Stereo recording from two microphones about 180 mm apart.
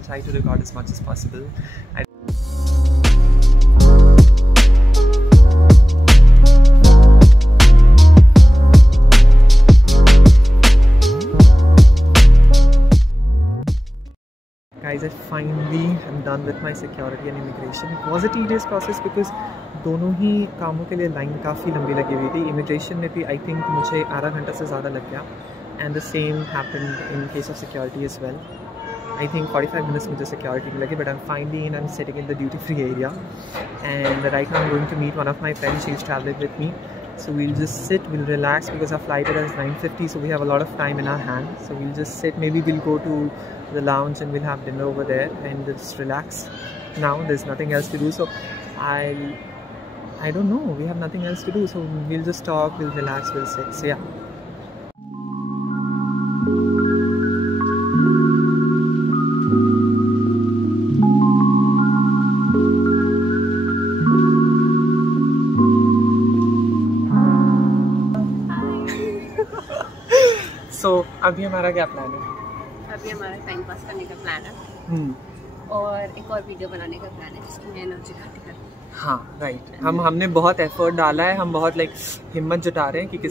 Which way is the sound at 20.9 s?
20° right (ahead or behind).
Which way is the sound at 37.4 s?
20° right (ahead or behind).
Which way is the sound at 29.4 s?
20° right (ahead or behind).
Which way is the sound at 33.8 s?
20° right (ahead or behind).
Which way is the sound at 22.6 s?
20° right (ahead or behind).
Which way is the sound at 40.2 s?
20° right (ahead or behind).